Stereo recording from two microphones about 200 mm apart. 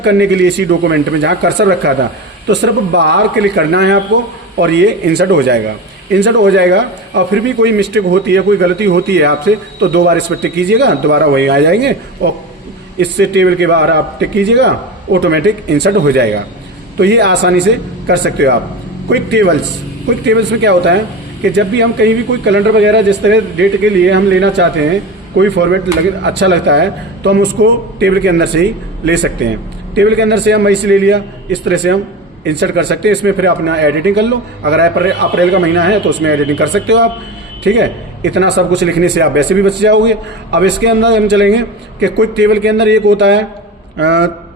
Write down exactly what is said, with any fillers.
करने के लिए इसी डॉक्यूमेंट में जहाँ कर्सर रखा था, तो सिर्फ बाहर क्लिक करना है आपको और ये इंसर्ट हो जाएगा। इंसर्ट हो जाएगा और फिर भी कोई मिस्टेक होती है, कोई गलती होती है आपसे, तो दो बार इस पर टिक कीजिएगा, दोबारा वही आ जाएंगे और इससे टेबल के बाहर आप टिक कीजिएगा, ऑटोमेटिक इंसर्ट हो जाएगा। तो ये आसानी से कर सकते हो आप। क्विक टेबल्स, क्विक टेबल्स में क्या होता है कि जब भी हम कहीं भी कोई कैलेंडर वगैरह जिस तरह डेट के लिए हम लेना चाहते हैं, कोई फॉर्मेट लगे अच्छा लगता है, तो हम उसको टेबल के अंदर से ही ले सकते हैं। टेबल के अंदर से हम वही से ले लिया, इस तरह से हम इंसर्ट कर सकते हैं। इसमें फिर अपना एडिटिंग कर लो, अगर अप्रैल का महीना है तो उसमें एडिटिंग कर सकते हो आप, ठीक है। इतना सब कुछ लिखने से आप वैसे भी बच जाओगे। अब इसके अंदर हम चलेंगे कि क्विक टेबल के अंदर एक होता है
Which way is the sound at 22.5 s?
60° right (ahead or behind).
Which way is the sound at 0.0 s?
60° right (ahead or behind).